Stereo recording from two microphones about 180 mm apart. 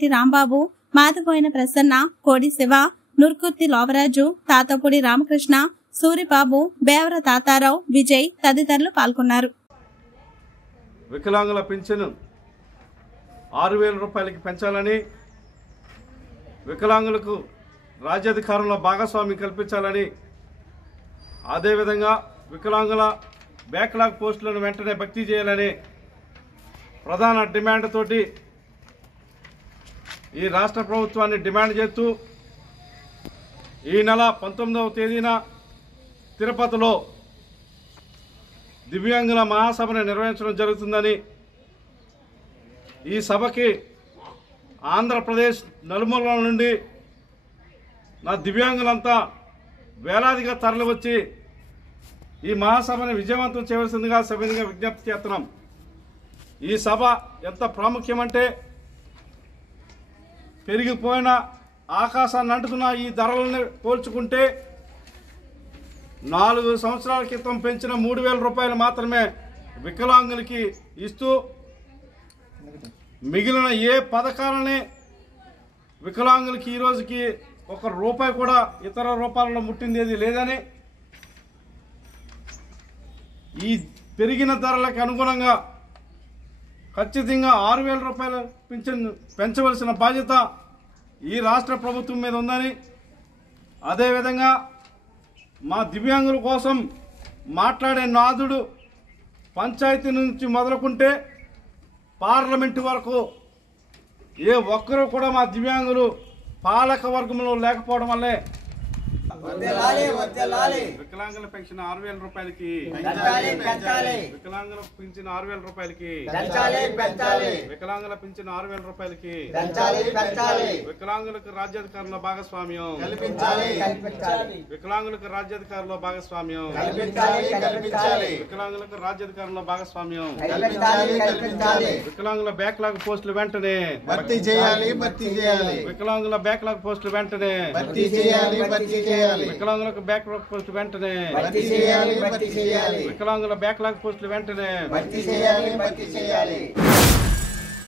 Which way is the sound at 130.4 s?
15° left (ahead or behind).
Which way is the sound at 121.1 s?
5° right (ahead or behind).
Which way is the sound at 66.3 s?
5° left (ahead or behind).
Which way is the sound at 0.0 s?
Centre (ahead or behind).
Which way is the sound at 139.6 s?
Centre (ahead or behind).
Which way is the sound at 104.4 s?
Centre (ahead or behind).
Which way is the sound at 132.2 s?
Centre (ahead or behind).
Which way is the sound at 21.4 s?
Centre (ahead or behind).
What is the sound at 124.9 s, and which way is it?
A man's voice, centre (ahead or behind).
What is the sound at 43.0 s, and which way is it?
A man's voice, centre (ahead or behind).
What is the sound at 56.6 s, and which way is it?
A man's voice, centre (ahead or behind).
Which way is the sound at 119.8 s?
15° right (ahead or behind).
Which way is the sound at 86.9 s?
5° left (ahead or behind).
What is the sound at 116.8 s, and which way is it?
A woman's voice, 10° left (ahead or behind).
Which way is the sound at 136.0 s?
Centre (ahead or behind).